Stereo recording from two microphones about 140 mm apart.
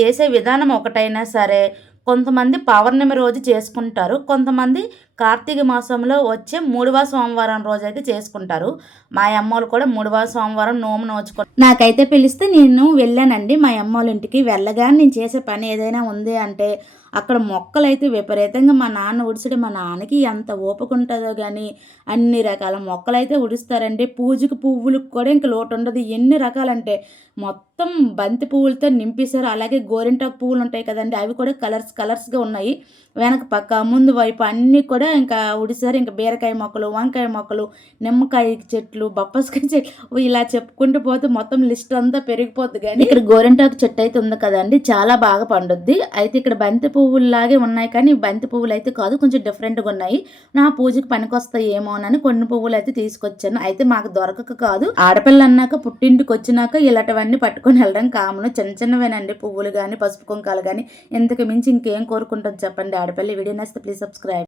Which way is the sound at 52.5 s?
5° right (ahead or behind).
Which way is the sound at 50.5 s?
30° right (ahead or behind).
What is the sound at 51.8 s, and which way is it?
Speech, 25° right (ahead or behind).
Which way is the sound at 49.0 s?
5° right (ahead or behind).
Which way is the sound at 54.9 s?
35° right (ahead or behind).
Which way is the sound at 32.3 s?
40° right (ahead or behind).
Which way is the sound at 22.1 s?
45° right (ahead or behind).